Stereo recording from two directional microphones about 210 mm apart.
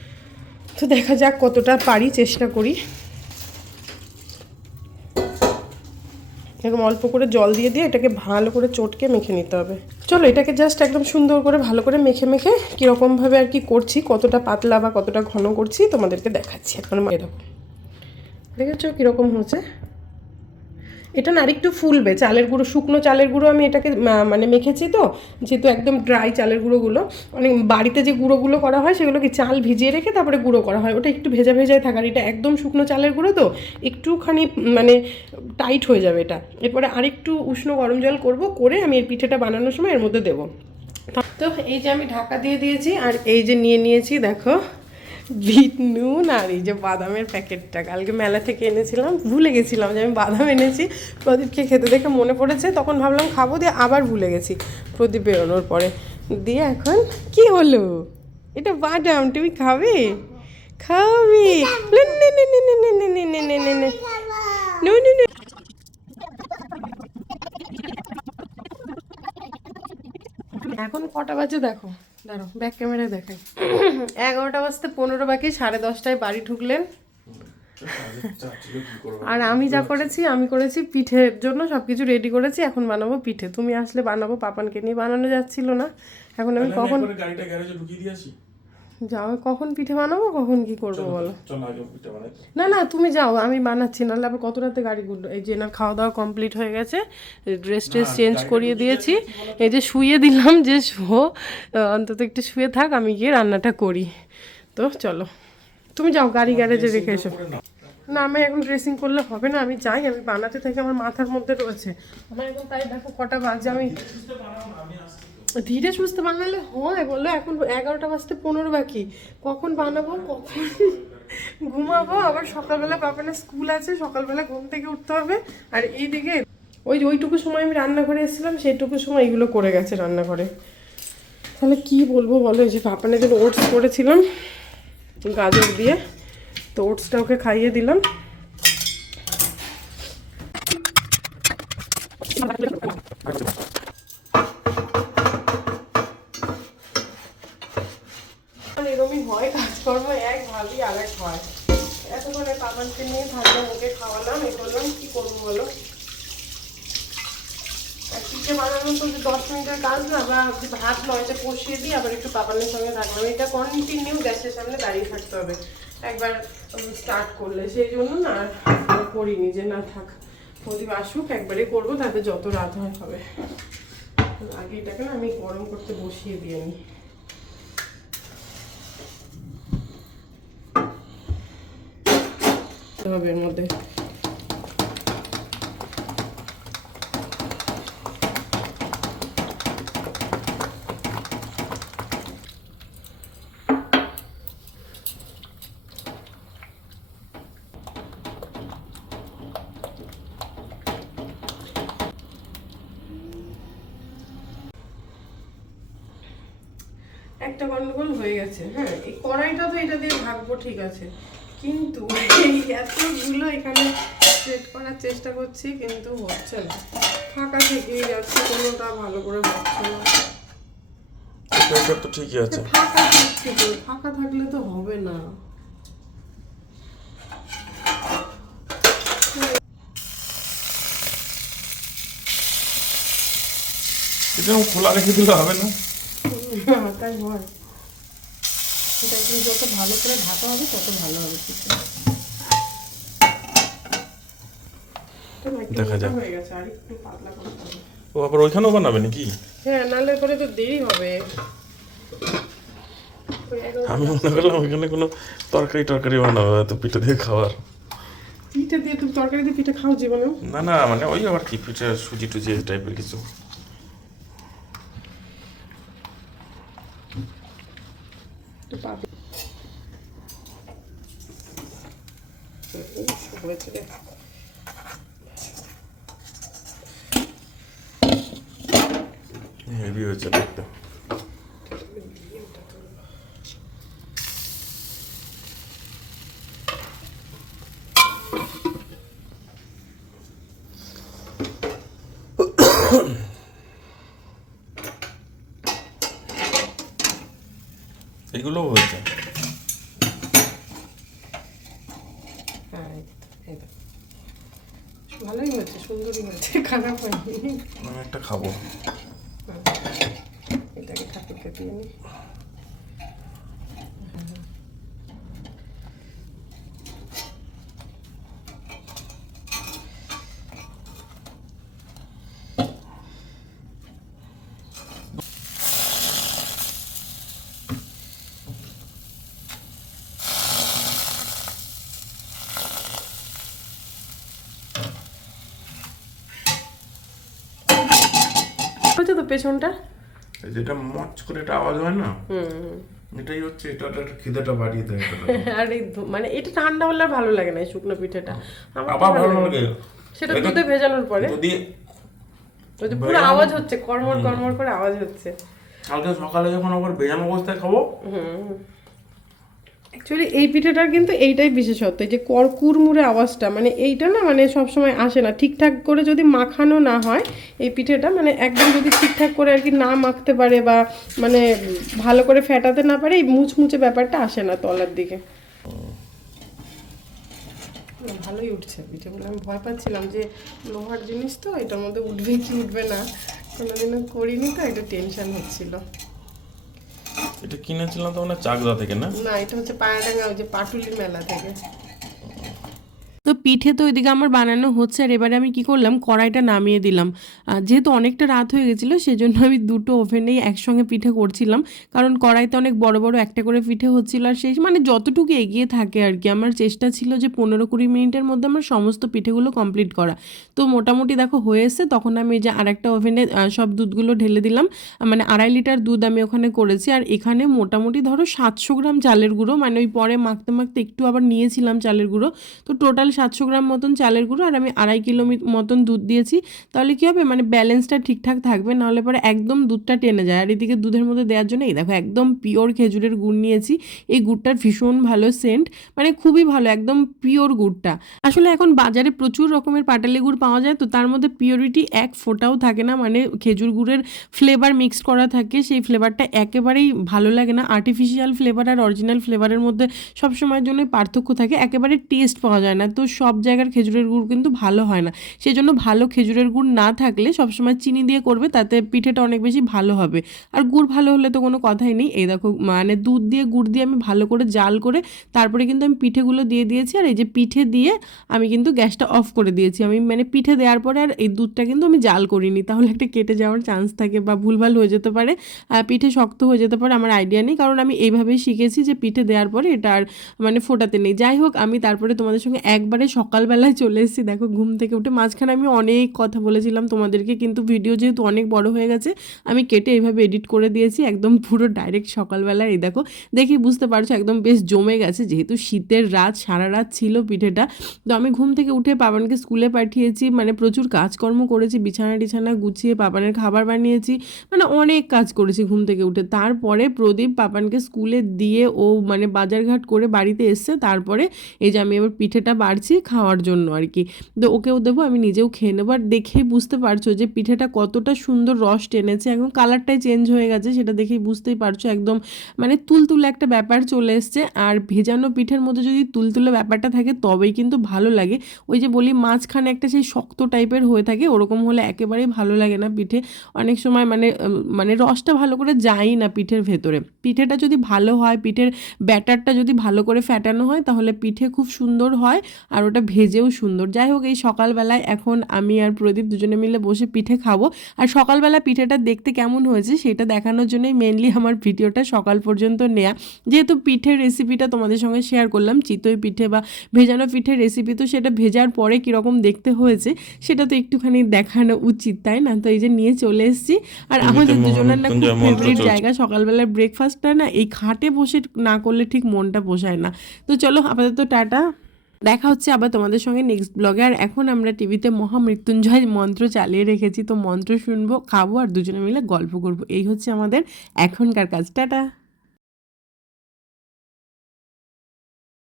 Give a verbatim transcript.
তো দেখা যাক কতটা পারি, চেষ্টা করি। এরকম অল্প করে জল দিয়ে দিয়ে এটাকে ভালো করে চটকে মেখে নিতে হবে। চলো এটাকে জাস্ট একদম সুন্দর করে ভালো করে মেখে মেখে কীরকমভাবে আর কি করছি, কতটা পাতলা বা কতটা ঘন করছি তোমাদেরকে দেখাচ্ছি। এখন দেখো দেখেছো কীরকম হচ্ছে। এটা না আরেকটু ফুলবে, চালের গুঁড়ো, শুকনো চালের গুঁড়ো আমি এটাকে মানে মেখেছি তো, যেহেতু একদম ড্রাই চালের গুঁড়োগুলো, মানে বাড়িতে যে গুঁড়োগুলো করা হয় সেগুলো কি চাল ভিজিয়ে রেখে তারপরে গুঁড়ো করা হয়, ওটা একটু ভেজা ভেজায় থাকার, এটা একদম শুকনো চালের গুঁড়ো তো একটুখানি মানে টাইট হয়ে যাবে এটা। এরপরে আরেকটু উষ্ণ গরম জল করব, করে আমি এই পিঠেটা বানানোর সময় এর মধ্যে দেবো। তো এই যে আমি ঢাকা দিয়ে দিয়েছি, আর এই যে নিয়ে নিয়েছি দেখো বিট নুন, আর এই যে বাদামের প্যাকেটটা কালকে মেলা থেকে এনেছিলাম, ভুলে গেছিলাম যে আমি বাদাম এনেছি। প্রদীপকে খেতে দেখে মনে পড়েছে, তখন ভাবলাম খাবো, দিয়ে আবার ভুলে গেছি প্রদীপ বেরোনোর পরে। দিয়ে এখন কি হলো, এটা বাদাম, তুমি খাবে? খাবে? এখন কটা বাজে দেখো, দাঁড়ো ব্যাক ক্যামেরায় দেখাই। এগারোটা বাজতে পনেরো বাকি, সাড়ে দশটায় বাড়ি ঢুকলেন। আর আমি যা করেছি, আমি করেছি পিঠের জন্য সব কিছু রেডি করেছি, এখন বানাবো পিঠে। তুমি আসলে বানাবো, পাপানকে নিয়ে বানানো যাচ্ছিল না। এখন আমি কখন যাও, কখন পিঠে বানাবো, কখন কি করবো বলো? না না তুমি যাও, আমি বানাচ্ছি, নাহলে আবার কত রাতে গাড়ি গুলো। এই যে এনার খাওয়া দাওয়া কমপ্লিট হয়ে গেছে, ড্রেস ট্রেস চেঞ্জ করিয়ে দিয়েছি, এই যে শুয়ে দিলাম, যে শো অন্তত একটু শুয়ে থাক, আমি গিয়ে রান্নাটা করি। তো চলো তুমি যাও, গাড়ি গ্যারেজে রেখে এসো। না আমি এখন ড্রেসিং করলে হবে না, আমি যাই, আমি বানাতে থেকে আমার মাথার মধ্যে রয়েছে আমার এখন। তাই দেখো কটা বাজে, আমি ধীরে সুস্থে বানালে হয় বললো। এখন এগারোটা বাজতে পনেরো বাকি, কখন বানাবো, কখন ঘুমাবো, আবার সকালবেলা পাপানের স্কুল আছে, সকালবেলা ঘুম থেকে উঠতে হবে। আর এইদিকে ওই ওইটুকু সময় আমি রান্নাঘরে এসেছিলাম, সেইটুকু সময় এইগুলো করে গেছে রান্নাঘরে। তাহলে কি বলবো বলো, এই যে পাপানের জন্য ওটস করেছিলাম গাজর দিয়ে, তো ওটসটা ওকে খাইয়ে দিলাম। এরকমই হয় কাজকর্ম, এক ভাবি আর এক হয়। এতক্ষণে পাপানকে নিয়ে থাকলাম, ওকে খাওয়ালাম, এ করলাম, কি করবো বলো? পিঠে বানানো তো দশ মিনিটের কাজ না, বা ভাত নয়টা কষিয়ে দিই, আবার একটু পাপানের সঙ্গে থাকলাম। এটা কন্টিনিউ গ্যাসের সামনে দাঁড়িয়ে থাকতে হবে একবার স্টার্ট করলে, সেই জন্য না আর করিনি, যে না থাক প্রদীপ আসুক একবারে করবো, তাতে যত রাত হয় হবে। আগে এটাকে না আমি গরম করতে বসিয়ে দিয়ে নিই। হবে এর মধ্যে একটা গন্ডগোল হয়ে গেছে। হ্যাঁ এই কড়াইটা তো এটা দিয়ে ভাগবো ঠিক আছে, কিন্তু এই এতগুলো এখানে সেট করার চেষ্টা করছি, কিন্তু হচ্ছে না, ফাঁকা থেকেই যাচ্ছে, কোনোটা ভালো করে হচ্ছে না। এটা তো ঠিকই আছে, ফাঁকা থাকছে তো, ফাঁকা থাকলে তো হবে না। এটা খোলা রেখে দিলে হবে না, তাই হয়। এটা কিন্তু যত ভালো করে ঢাকা হবে তত ভালো হবে। দেখা যাক, হয়ে গেছে, আর একটু পাতলা করতে হবে। ও আবার ওইখানেও বানাবে নাকি? হ্যাঁ, নালে পরে তো দেরি হবে। আমি মনে করলাম ওইখানে কোনো তরকারি টরকারি বানাবে, তো পিঠে দিয়ে খাওয়ার। পিঠে দিয়ে তুমি তরকারি দিয়ে পিঠে খাও জীবনে? না না, মানে ওই আবার কি পিঠে সুজি টুজি এই টাইপের কিছু। হেভি হয়েছে দেখতে। এগুলোও হয়েছে। ভালোই হয়েছে, সুন্দরই হয়েছে, খারাপ হয়নি। আমি একটা খাবো, এটাকে ঠাকুরকে দিয়ে নি। তো পেছনটা যেটা মচ করে একটা আওয়াজ হয় না, এটাই হচ্ছে, এটা একটা খিদেটা বাড়িয়ে দেয়। আর মানে এটা ঠান্ডা হলে ভালো লাগে না, শুকনো পিঠেটা আমার ভালো লাগে, সেটা দুধে ভেজানোর পরে যদি ওই যে পুরো আওয়াজ হচ্ছে, কর্মর কর্মর করে আওয়াজ হচ্ছে। কালকে সকালে যখন আবার ভেজানো অবস্থায় খাবো। হুম, অ্যাকচুয়ালি এই পিঠেটার কিন্তু এইটাই বিশেষত্ব, যে কুড়মুড়ে আওয়াজটা, মানে এইটা না মানে সবসময় আসে না ঠিকঠাক করে, যদি মাখানো না হয় এই পিঠেটা, মানে একদম যদি ঠিকঠাক করে আর কি না মাখতে পারে বা মানে ভালো করে ফেটাতে না পারে, এই মুচমুচে ব্যাপারটা আসে না তলার দিকে। ভালোই উঠছে পিঠেগুলো, আমি ভয় পাচ্ছিলাম যে লোহার জিনিস তো এটার মধ্যে উঠবে কি উঠবে না, কোনোদিনও করিনি তো, এটা টেনশন হচ্ছিল। এটা কিনেছিলাম তো না চাকদা থেকে, না না এটা হচ্ছে পায়রাডাঙ্গা, ওই যে পাটুলির মেলা থেকে। তো পিঠে তো ওইদিকে আমার বানানো হচ্ছে, আর এবারে আমি কি করলাম, কড়াইটা নামিয়ে দিলাম। যেহেতু অনেকটা রাত হয়ে গেছিলো সেজন্য আমি দুটো ওভেনেই একসঙ্গে পিঠে করছিলাম, কারণ কড়াইতে অনেক বড় বড় একটা করে পিঠে হচ্ছিল। আর সেই মানে যতটুকু এগিয়ে থাকে আর কি, আমার চেষ্টা ছিল যে পনেরো কুড়ি মিনিটের মধ্যে আমার সমস্ত পিঠেগুলো কমপ্লিট করা। তো মোটামুটি দেখো হয়ে এসে, তখন আমি যে আর একটা ওভেনে সব দুধগুলো ঢেলে দিলাম, মানে আড়াই লিটার দুধ আমি ওখানে করেছি। আর এখানে মোটামুটি ধরো সাতশো গ্রাম চালের গুঁড়ো, মানে ওই পরে মাখতে মাখতে একটু আবার নিয়েছিলাম চালের গুঁড়ো, তো টোটাল সাতশো গ্রাম মতন চালের গুঁড়ো, আর আমি আড়াই কিলো মতন দুধ দিয়েছি। তাহলে কি হবে, মানে ব্যালেন্সটা ঠিকঠাক থাকবে, নাহলে পরে একদম দুধটা টেনে যায়। আর এদিকে দুধের মধ্যে দেওয়ার জন্য এই দেখো একদম পিওর খেজুরের গুড় নিয়েছি। এই গুড়টার ভীষণ ভালো সেন্ট, মানে খুবই ভালো, একদম পিওর গুড়টা। আসলে এখন বাজারে প্রচুর রকমের পাটালি গুড় পাওয়া যায়, তো তার মধ্যে পিওরিটি এক ফোঁটাও থাকে না, মানে খেজুর গুড়ের ফ্লেভার মিক্সড করা থাকে, সেই ফ্লেভারটা একেবারেই ভালো লাগে না। আর্টিফিশিয়াল ফ্লেভার আর অরিজিনাল ফ্লেভারের মধ্যে সবসময়ের জন্য পার্থক্য থাকে, একেবারে টেস্ট পাওয়া যায় না। তো সব জায়গার খেজুরের গুড় কিন্তু ভালো হয় না, সেই জন্য ভালো খেজুরের গুড় না থাকলে সবসময় চিনি দিয়ে করবে, তাতে পিঠেটা অনেক বেশি ভালো হবে। আর গুড় ভালো হলে তো কোনো কথাই নেই। এই দেখো মানে দুধ দিয়ে গুড় দিয়ে আমি ভালো করে জাল করে তারপরে কিন্তু আমি পিঠেগুলো দিয়ে দিয়েছি। আর এই যে পিঠে দিয়ে আমি কিন্তু গ্যাসটা অফ করে দিয়েছি। আমি মানে পিঠে দেওয়ার পরে আর এই দুধটা কিন্তু আমি জাল করিনি, তাহলে একটা কেটে যাওয়ার চান্স থাকে বা ভুলভাল হয়ে যেতে পারে, পিঠে শক্ত হয়ে যেতে পারে, আমার আইডিয়া নেই। কারণ আমি এইভাবেই শিখেছি যে পিঠে দেওয়ার পরে এটা আর মানে ফোটাতে নেই। যাই হোক, আমি তারপরে তোমাদের সঙ্গে একবারে সকালবেলায় চলে এসেছি। দেখো ঘুম থেকে উঠে মাঝখানে আমি অনেক কথা বলেছিলাম তোমাদেরকে, কিন্তু ভিডিও যেহেতু অনেক বড় হয়ে গেছে আমি কেটে এইভাবে এডিট করে দিয়েছি, একদম পুরো ডাইরেক্ট সকালবেলায়। এই দেখো দেখি বুঝতে পারছো একদম বেশ জমে গেছে, যেহেতু শীতের রাত, সারা রাত ছিল পিঠেটা। তো আমি ঘুম থেকে উঠে পাপানকে স্কুলে পাঠিয়েছি, মানে প্রচুর কাজকর্ম করেছি, বিছানা টিছানা গুছিয়ে পাপানের খাবার বানিয়েছি, মানে অনেক কাজ করেছি ঘুম থেকে উঠে। তারপরে প্রদীপ পাপানকে স্কুলে দিয়ে ও মানে বাজারঘাট করে বাড়িতে এসছে, তারপরে এই যে আমি এবার পিঠেটা বাড়ছি খাওয়ার জন্য আর কি। তো ওকেও দেবো, আমি নিজেও খেয়ে নেবো। আর দেখেই বুঝতে পারছো যে পিঠেটা কতটা সুন্দর রস টেনেছে, একদম কালারটাই চেঞ্জ হয়ে গেছে, সেটা দেখেই বুঝতেই পারছো একদম মানে তুলতুলে একটা ব্যাপার চলে এসছে। আর ভেজানো পিঠের মধ্যে যদি তুলতুলে ব্যাপারটা থাকে তবেই কিন্তু ভালো লাগে। ওই যে বলি মাঝখানে একটা সেই শক্ত টাইপের হয়ে থাকে, ওরকম হলে একেবারেই ভালো লাগে না পিঠে। অনেক সময় মানে মানে রসটা ভালো করে যায় না পিঠের ভেতরে। পিঠেটা যদি ভালো হয়, পিঠের ব্যাটারটা যদি ভালো করে ফ্যাটানো হয়, তাহলে পিঠে খুব সুন্দর হয় আর ওটা ভেজেও সুন্দর। যাই হোক, এই সকালবেলায় এখন আমি আর প্রদীপ দুজনে মিলে বসে পিঠে খাবো। আর সকালবেলা পিঠেটা দেখতে কেমন হয়েছে সেটা দেখানোর জন্যই মেনলি আমার ভিডিওটা সকাল পর্যন্ত নেয়া। যেহেতু পিঠের রেসিপিটা তোমাদের সঙ্গে শেয়ার করলাম, চিতই পিঠে বা ভেজানো পিঠের রেসিপি, তো সেটা ভেজার পরে কীরকম দেখতে হয়েছে সেটা তো একটুখানি দেখানো উচিত, তাই না? তো এই যে নিয়ে চলে এসেছি। আর আমাদের দুজনের না খুব ফেভারিট জায়গা, সকালবেলার ব্রেকফাস্টটা না এই খাটে বসে না করলে ঠিক মনটা পোষায় না। তো চলো আপাতত টাটা, দেখা হচ্ছে আবার তোমাদের সঙ্গে নেক্সট ব্লগে। আর এখন আমরা টিভিতে মহামৃত্যুঞ্জয় মন্ত্র চালিয়ে রেখেছি, তো মন্ত্র শুনবো, খাবো আর দুজনে মিলে গল্প করবো। এই হচ্ছে আমাদের এখনকার কাজ। টাটা।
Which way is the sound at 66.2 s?
10° left (ahead or behind).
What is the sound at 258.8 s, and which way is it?
Speech, 25° right (ahead or behind).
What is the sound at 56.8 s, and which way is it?
A woman's voice, 15° right (ahead or behind).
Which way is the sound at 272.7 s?
30° right (ahead or behind).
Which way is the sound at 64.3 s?
30° right (ahead or behind).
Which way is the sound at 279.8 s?
5° left (ahead or behind).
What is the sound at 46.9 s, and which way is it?
A woman's voice, 5° right (ahead or behind).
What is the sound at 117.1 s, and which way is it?
A woman's voice, 5° left (ahead or behind).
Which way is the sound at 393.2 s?
45° right (ahead or behind).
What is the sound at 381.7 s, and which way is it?
Speech, 45° right (ahead or behind).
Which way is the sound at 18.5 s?
15° left (ahead or behind).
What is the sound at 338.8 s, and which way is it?
Dishes, centre (ahead or behind).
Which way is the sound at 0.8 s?
Centre (ahead or behind).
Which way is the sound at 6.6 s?
10° left (ahead or behind).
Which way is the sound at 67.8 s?
Centre (ahead or behind).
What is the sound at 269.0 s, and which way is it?
Cutlery, centre (ahead or behind).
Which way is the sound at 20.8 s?
15° left (ahead or behind).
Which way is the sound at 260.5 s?
Centre (ahead or behind).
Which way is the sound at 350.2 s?
Centre (ahead or behind).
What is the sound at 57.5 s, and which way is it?
A woman's voice, 5° left (ahead or behind).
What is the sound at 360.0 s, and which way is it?
Speech, 15° right (ahead or behind).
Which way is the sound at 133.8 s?
Centre (ahead or behind).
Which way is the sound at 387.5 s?
Centre (ahead or behind).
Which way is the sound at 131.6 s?
20° left (ahead or behind).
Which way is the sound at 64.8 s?
Centre (ahead or behind).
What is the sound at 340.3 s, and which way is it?
A woman's voice, centre (ahead or behind).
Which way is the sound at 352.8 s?
5° right (ahead or behind).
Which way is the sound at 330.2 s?
20° left (ahead or behind).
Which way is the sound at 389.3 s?
40° right (ahead or behind).